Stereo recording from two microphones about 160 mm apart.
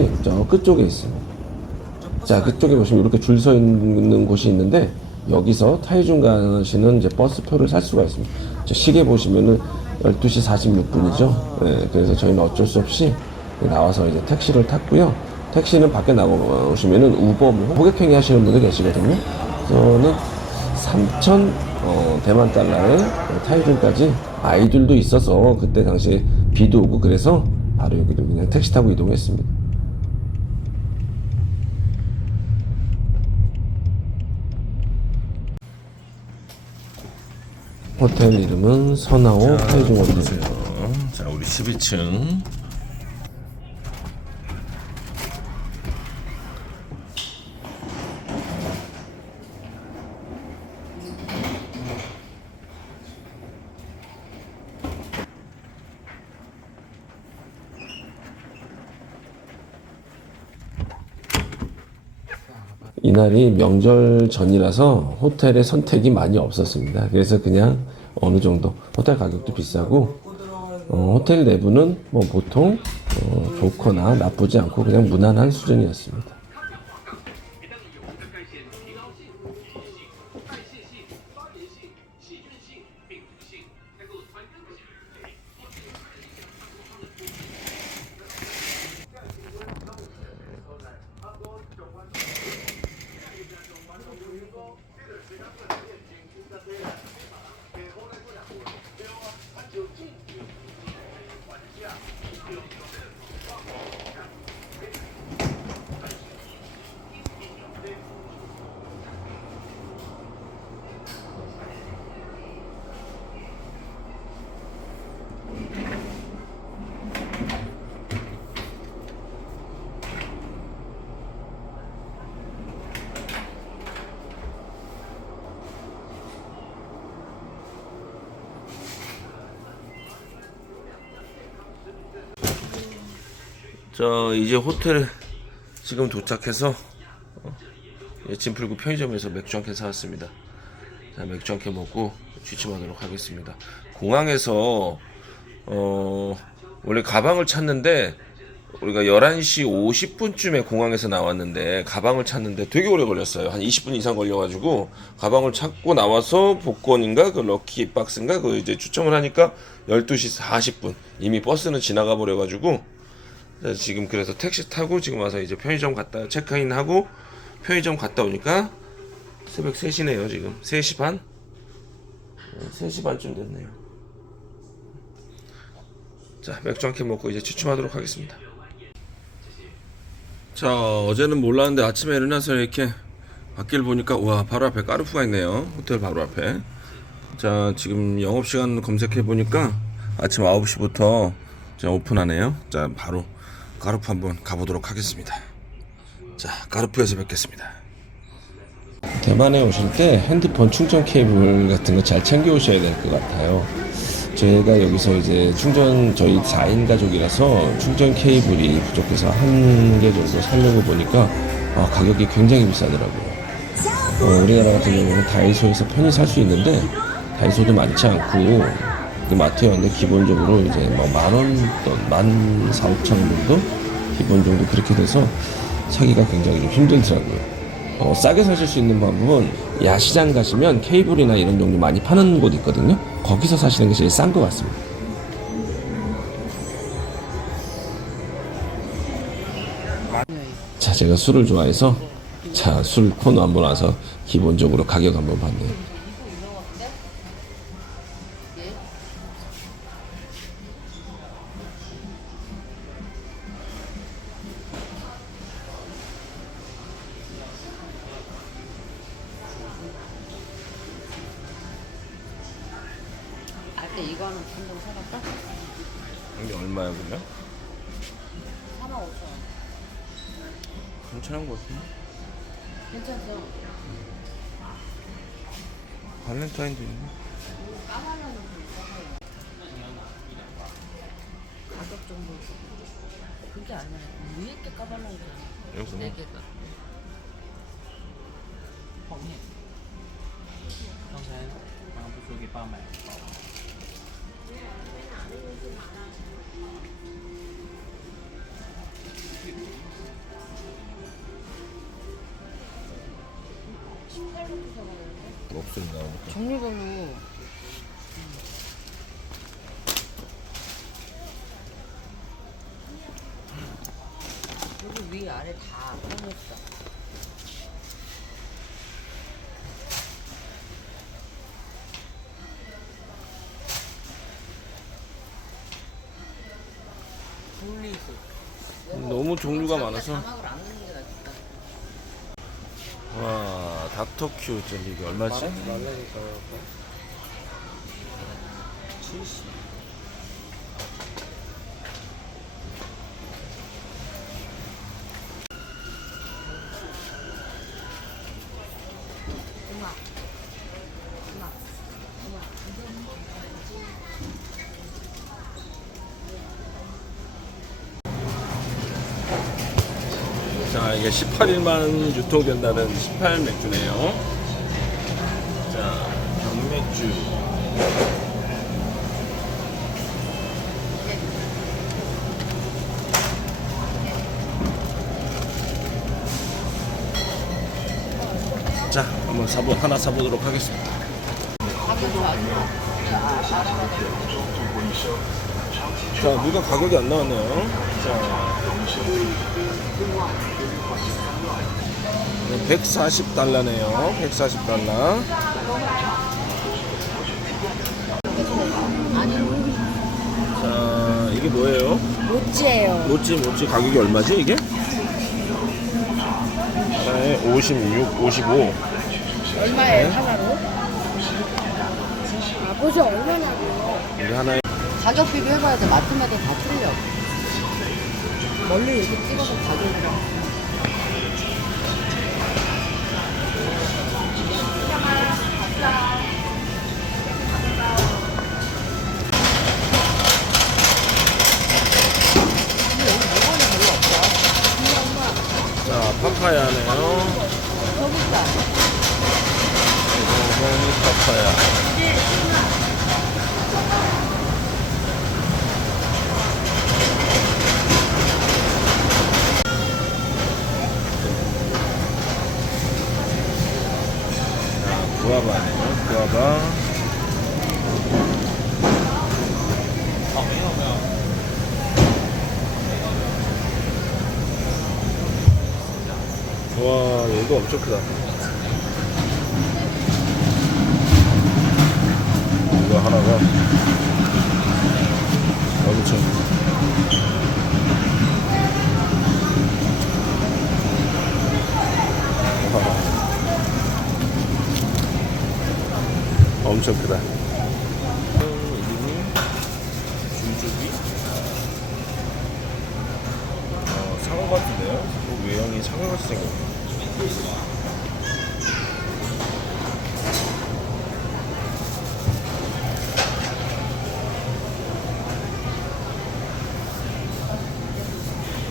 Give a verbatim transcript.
저 끝쪽에 있어요. 자, 그쪽에 보시면 이렇게 줄 서 있는 곳이 있는데 여기서 타이중 가시는 이제 버스표를 살 수가 있습니다. 저 시계 보시면은 열두 시 사십육 분이죠. 네, 그래서 저희는 어쩔 수 없이 나와서 이제 택시를 탔고요. 택시는 밖에 나오시면은 우버, 뭐 호객행위 하시는 분들 계시거든요. 저는 삼천 어, 대만 달러에 타이중까지 아이들도 있어서 그때 당시에 비도 오고 그래서 바로 여기로 그냥 택시 타고 이동했습니다. 호텔 이름은 선하오 타이중 호텔. 자, 우리 십이 층. 이날이 명절 전이라서 호텔의 선택이 많이 없었습니다. 그래서 그냥 어느 정도 호텔 가격도 비싸고 어, 호텔 내부는 뭐 보통 어, 좋거나 나쁘지 않고 그냥 무난한 수준이었습니다. 자, 이제 호텔에 지금 도착해서 어, 짐 풀고 편의점에서 맥주 한 캔 사왔습니다. 자, 맥주 한 캔 먹고 취침하도록 하겠습니다. 공항에서 어, 원래 가방을 찾는데 우리가 열한 시 오십 분쯤에 공항에서 나왔는데 가방을 찾는데 되게 오래 걸렸어요. 한 이십 분 이상 걸려가지고 가방을 찾고 나와서 복권인가 그 럭키 박스인가 그 이제 추첨을 하니까 열두 시 사십 분 이미 버스는 지나가 버려가지고 지금 그래서 택시 타고 지금 와서 이제 편의점 갔다 체크인하고 편의점 갔다 오니까 새벽 세 시네요. 지금 세 시 반? 세 시 반쯤 됐네요. 자, 맥주 한 캔 먹고 이제 취침하도록 하겠습니다. 자, 어제는 몰랐는데 아침에 일어나서 이렇게 밖을 보니까 와, 바로 앞에 까르푸가 있네요. 호텔 바로 앞에. 자, 지금 영업시간 검색해 보니까 아침 아홉 시부터 오픈하네요. 자, 바로 까르푸 한번 가보도록 하겠습니다. 자, 까르푸에서 뵙겠습니다. 대만에 오실 때 핸드폰 충전 케이블 같은 거 잘 챙겨 오셔야 될 것 같아요. 제가 여기서 이제 충전, 저희 사 인 가족이라서 충전 케이블이 부족해서 한 개 정도 사려고 보니까 아, 가격이 굉장히 비싸더라고요. 어, 우리나라 같은 경우는 다이소에서 편히 살 수 있는데 다이소도 많지 않고 그 마트에 왔는데 기본적으로 이제 뭐 만 원, 만 사오천 원 정도? 기본 정도 그렇게 돼서 사기가 굉장히 좀 힘들더라고요. 어, 싸게 사실 수 있는 방법은 야시장 가시면 케이블이나 이런 종류 많이 파는 곳 있거든요. 거기서 사시는 게 제일 싼 것 같습니다. 자, 제가 술을 좋아해서 자, 술 코너 한번 와서 기본적으로 가격 한번 봤네요. 아까 이거 하면 한번 사갈까? 이게 얼마야 그러면? 사만 오천 원. 괜찮은 거 같은데? 괜찮죠? 발렌타인도 있네. 까만하는 거 있어요. 가격 정도. 그게 아니야. 위에 게 까발라야 돼. 여기서 네 개가.泡面。刚才刚刚不说给爸买包。없었나 보다. 종류별로. 음. 여기 위 아래 다 꺼냈어. 너무 종류가 많아서. 와, 닥터큐 젤리 이게 얼마지? 칠십. 엄마, 엄마, 엄마. 자, 이게 십팔 일만 유통된다는 십팔 맥주네요. 자, 병맥주. 자, 한번 사보, 하나 사보도록 하겠습니다. 자, 누가 가격이 안 나왔네요. 자. 백사십 달러네요. 백사십 달러. 자, 이게 뭐예요? 모찌예요. 모찌, 모찌 가격이 얼마지 이게? 하나에 오십육, 오십오. 얼마예요? 네. 하나로? 아, 모찌 얼마냐고요? 이게 하나에 가격 비교해봐야 돼. 마트마다 다 틀려. 멀리 이렇게 찍어서 가격이랑. 자, 파파야네요. 소금빵. 소금 파파야. 구아바네요. 구아바. 와, 얘도 엄청 크다. 이거 하나가 엄청. 와, 엄청 크다. 여기는 중조기. 어, 상어 같은데요? 외형이 상어같이 생겼네.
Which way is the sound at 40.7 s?
15° left (ahead or behind).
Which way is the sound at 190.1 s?
15° left (ahead or behind).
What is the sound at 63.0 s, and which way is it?
Speech, 35° right (ahead or behind).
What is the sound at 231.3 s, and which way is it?
A man's voice, 40° right (ahead or behind).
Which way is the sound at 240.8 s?
35° right (ahead or behind).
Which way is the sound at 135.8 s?
20° left (ahead or behind).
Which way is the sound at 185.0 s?
5° left (ahead or behind).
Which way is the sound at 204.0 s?
45° right (ahead or behind).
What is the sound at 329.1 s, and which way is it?
Speech, 5° right (ahead or behind).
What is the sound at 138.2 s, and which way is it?
Speech, 10° left (ahead or behind).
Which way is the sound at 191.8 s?
5° right (ahead or behind).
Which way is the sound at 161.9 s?
5° left (ahead or behind).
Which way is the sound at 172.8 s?
15° right (ahead or behind).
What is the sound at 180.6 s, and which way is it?
Speech, 5° left (ahead or behind).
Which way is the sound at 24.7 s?
30° right (ahead or behind).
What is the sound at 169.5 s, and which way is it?
Speech, 10° right (ahead or behind).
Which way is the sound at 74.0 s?
30° right (ahead or behind).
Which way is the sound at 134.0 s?
10° left (ahead or behind).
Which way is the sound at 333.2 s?
Centre (ahead or behind).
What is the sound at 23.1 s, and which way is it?
Basketball bounce, centre (ahead or behind).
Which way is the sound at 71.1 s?
35° right (ahead or behind).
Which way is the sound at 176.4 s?
5° left (ahead or behind).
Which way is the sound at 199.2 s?
50° right (ahead or behind).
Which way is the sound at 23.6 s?
Centre (ahead or behind).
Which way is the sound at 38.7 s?
30° right (ahead or behind).